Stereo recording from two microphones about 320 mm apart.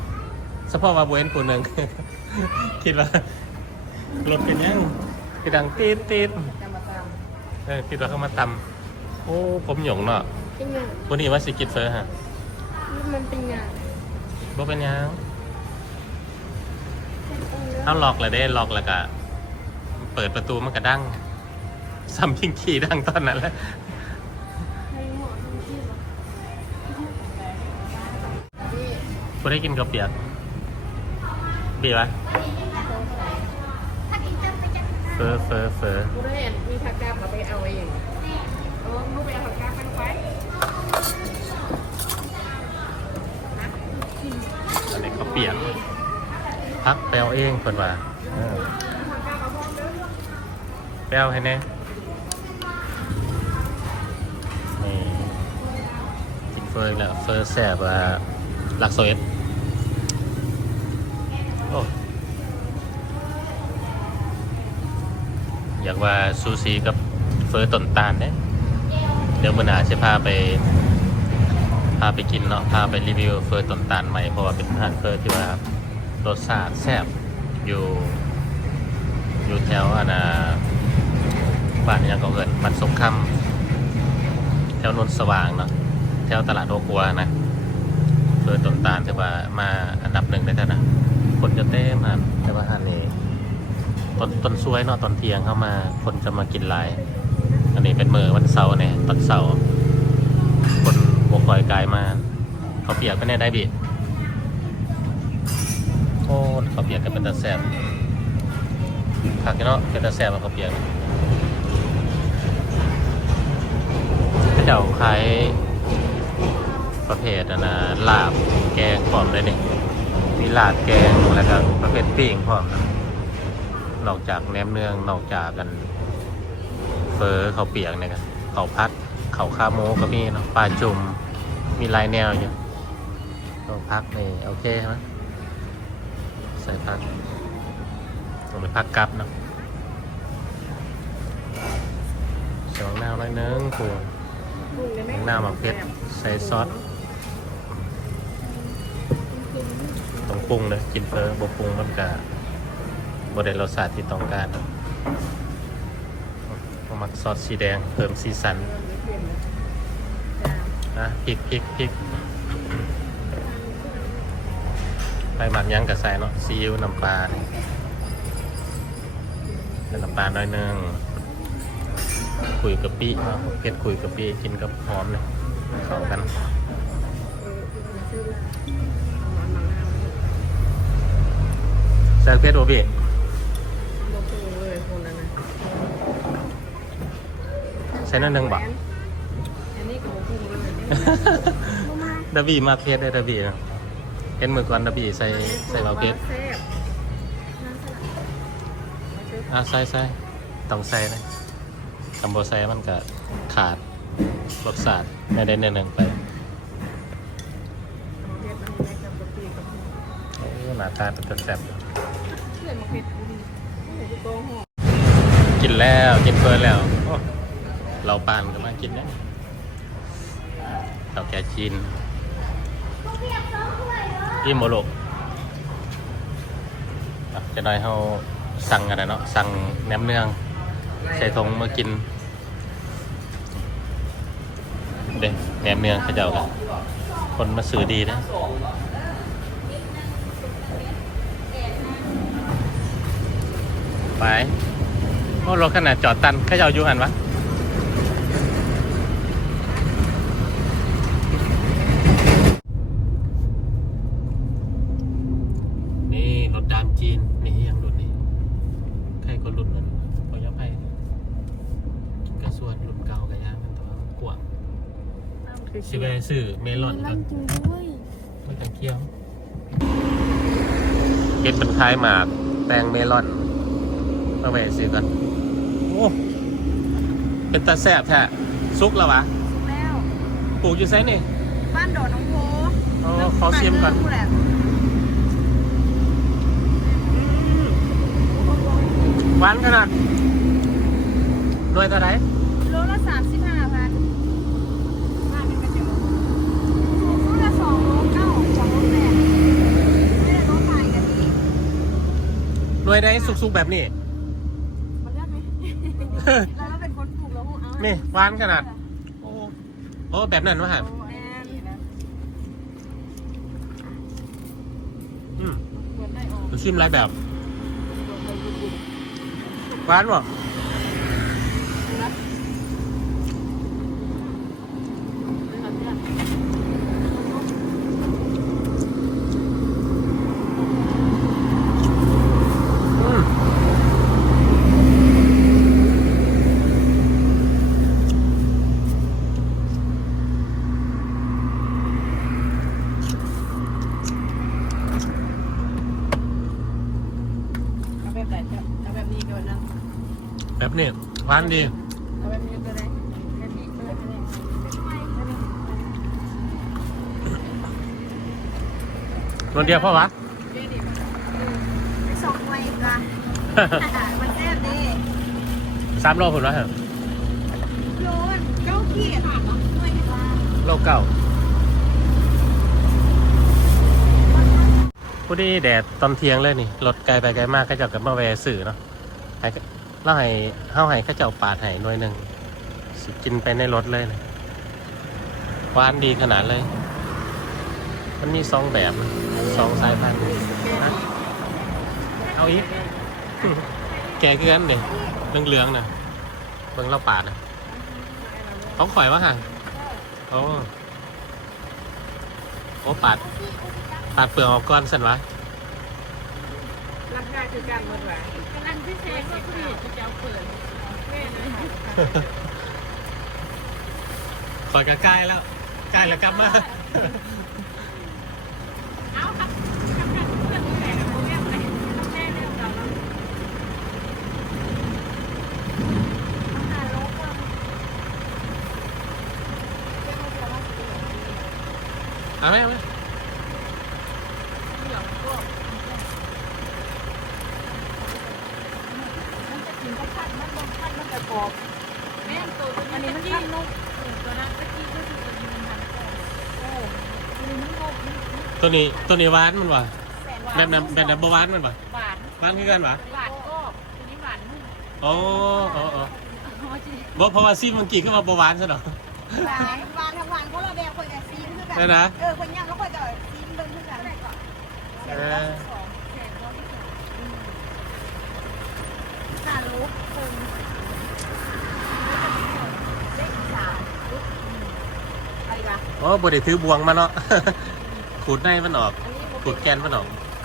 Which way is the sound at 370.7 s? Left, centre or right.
Centre.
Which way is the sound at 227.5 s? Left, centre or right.
Centre.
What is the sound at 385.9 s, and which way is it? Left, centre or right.
Speech, centre.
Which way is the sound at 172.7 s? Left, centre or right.
Centre.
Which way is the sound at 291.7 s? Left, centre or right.
Centre.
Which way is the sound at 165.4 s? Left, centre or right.
Centre.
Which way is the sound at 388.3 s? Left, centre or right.
Centre.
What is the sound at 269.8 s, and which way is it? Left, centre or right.
Vehicle, centre.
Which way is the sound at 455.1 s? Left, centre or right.
Centre.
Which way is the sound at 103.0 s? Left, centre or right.
Centre.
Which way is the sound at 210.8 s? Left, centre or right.
Centre.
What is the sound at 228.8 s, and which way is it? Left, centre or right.
Speech, centre.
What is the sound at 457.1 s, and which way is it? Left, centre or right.
A man's voice, centre.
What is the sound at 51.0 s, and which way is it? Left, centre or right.
Speech, centre.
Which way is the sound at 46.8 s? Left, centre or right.
Centre.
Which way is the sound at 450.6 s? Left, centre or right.
Centre.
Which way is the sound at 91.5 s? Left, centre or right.
Centre.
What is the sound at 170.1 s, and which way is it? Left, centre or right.
Speech, centre.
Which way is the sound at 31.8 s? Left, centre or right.
Centre.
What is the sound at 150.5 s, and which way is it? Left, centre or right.
Speech, centre.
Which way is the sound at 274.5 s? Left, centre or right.
Centre.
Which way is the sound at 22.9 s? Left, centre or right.
Centre.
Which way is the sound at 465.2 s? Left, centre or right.
Centre.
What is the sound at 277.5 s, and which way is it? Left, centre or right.
Speech, centre.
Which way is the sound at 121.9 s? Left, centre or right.
Centre.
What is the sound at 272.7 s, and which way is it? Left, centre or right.
Vehicle, centre.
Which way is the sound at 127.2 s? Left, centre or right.
Centre.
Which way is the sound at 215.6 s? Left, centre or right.
Centre.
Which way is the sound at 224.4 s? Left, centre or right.
Centre.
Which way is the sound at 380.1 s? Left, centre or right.
Centre.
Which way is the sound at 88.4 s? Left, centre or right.
Centre.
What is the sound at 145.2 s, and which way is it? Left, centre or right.
Speech, centre.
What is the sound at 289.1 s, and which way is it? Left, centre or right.
Speech, centre.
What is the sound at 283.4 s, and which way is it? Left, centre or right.
Speech, centre.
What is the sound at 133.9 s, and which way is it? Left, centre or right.
Speech, centre.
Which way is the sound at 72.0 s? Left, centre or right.
Centre.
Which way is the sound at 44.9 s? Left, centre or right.
Centre.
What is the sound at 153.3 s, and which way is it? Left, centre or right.
Speech, centre.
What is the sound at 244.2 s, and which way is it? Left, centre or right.
Speech, centre.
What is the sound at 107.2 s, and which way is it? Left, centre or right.
Speech, centre.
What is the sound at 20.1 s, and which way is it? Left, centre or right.
A man's voice, centre.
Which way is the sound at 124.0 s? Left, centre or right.
Centre.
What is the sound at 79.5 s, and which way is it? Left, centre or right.
Speech, centre.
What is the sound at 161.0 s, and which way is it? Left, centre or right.
Speech, centre.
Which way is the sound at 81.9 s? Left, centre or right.
Centre.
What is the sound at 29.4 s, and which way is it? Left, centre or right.
A man's voice, centre.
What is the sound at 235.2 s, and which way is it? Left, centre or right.
Speech, centre.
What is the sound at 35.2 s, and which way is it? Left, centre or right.
Music, centre.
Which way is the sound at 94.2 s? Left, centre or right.
Centre.